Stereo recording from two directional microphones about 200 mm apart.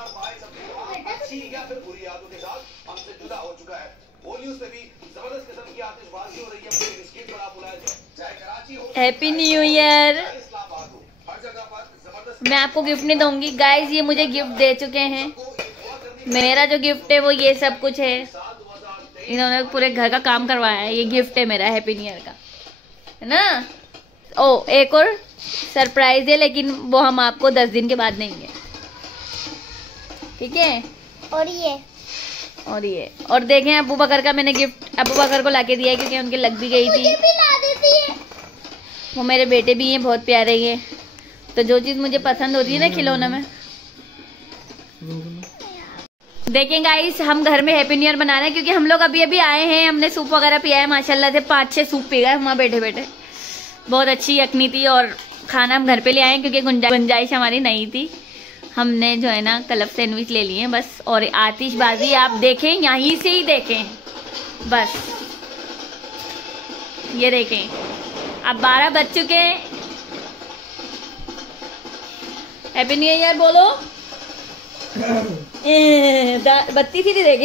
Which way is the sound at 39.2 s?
Centre (ahead or behind).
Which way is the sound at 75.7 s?
30° left (ahead or behind).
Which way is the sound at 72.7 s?
5° left (ahead or behind).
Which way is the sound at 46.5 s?
5° right (ahead or behind).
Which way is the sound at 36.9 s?
45° left (ahead or behind).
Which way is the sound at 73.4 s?
30° left (ahead or behind).